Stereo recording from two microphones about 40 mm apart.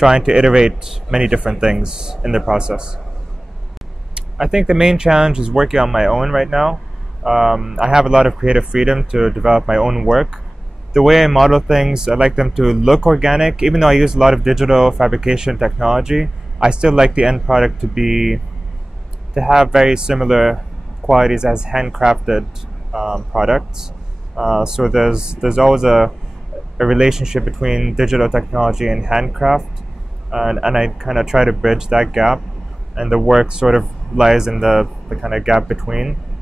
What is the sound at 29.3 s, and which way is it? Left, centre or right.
Speech, centre.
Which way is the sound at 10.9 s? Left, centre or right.
Centre.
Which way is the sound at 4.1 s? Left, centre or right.
Centre.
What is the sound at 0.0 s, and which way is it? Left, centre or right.
Speech, centre.